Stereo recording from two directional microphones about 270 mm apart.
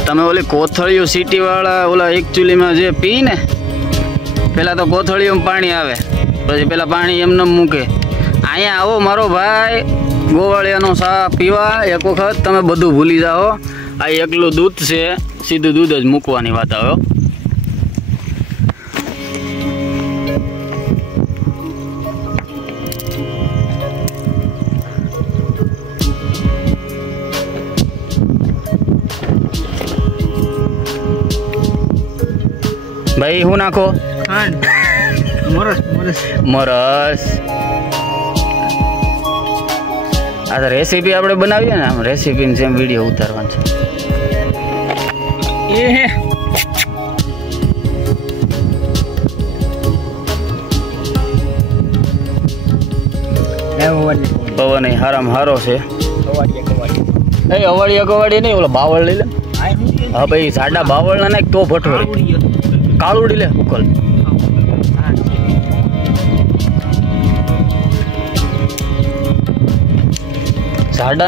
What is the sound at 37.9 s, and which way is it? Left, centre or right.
Music, centre.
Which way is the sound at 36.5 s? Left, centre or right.
Centre.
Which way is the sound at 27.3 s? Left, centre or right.
Centre.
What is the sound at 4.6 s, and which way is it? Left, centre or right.
Speech, centre.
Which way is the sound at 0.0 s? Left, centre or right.
Centre.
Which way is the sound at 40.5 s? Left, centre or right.
Centre.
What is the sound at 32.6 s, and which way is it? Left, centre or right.
Music, centre.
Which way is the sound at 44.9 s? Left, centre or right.
Centre.